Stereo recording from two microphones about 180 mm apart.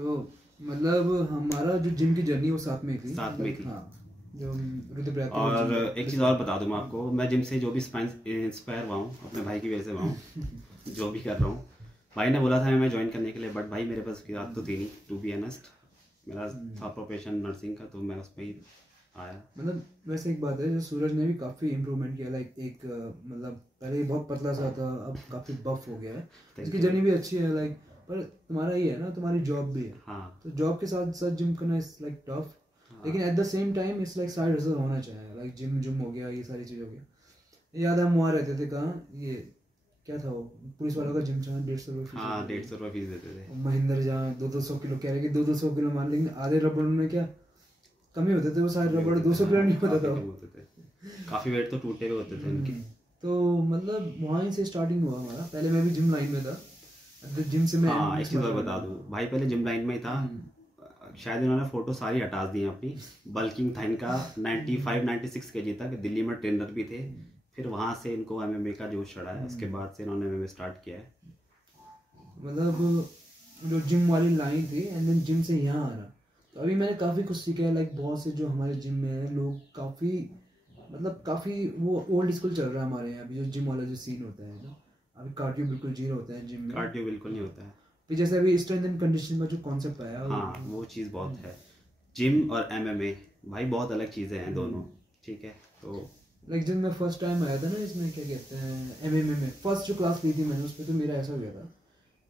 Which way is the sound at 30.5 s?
20° right (ahead or behind).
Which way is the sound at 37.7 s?
20° right (ahead or behind).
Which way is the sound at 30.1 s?
5° left (ahead or behind).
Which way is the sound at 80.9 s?
20° right (ahead or behind).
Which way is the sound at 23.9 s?
20° right (ahead or behind).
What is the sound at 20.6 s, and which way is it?
Speech, 20° right (ahead or behind).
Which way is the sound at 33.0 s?
20° right (ahead or behind).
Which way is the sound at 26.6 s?
20° right (ahead or behind).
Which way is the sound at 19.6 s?
15° right (ahead or behind).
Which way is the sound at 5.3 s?
5° left (ahead or behind).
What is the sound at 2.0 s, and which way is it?
Speech, 20° right (ahead or behind).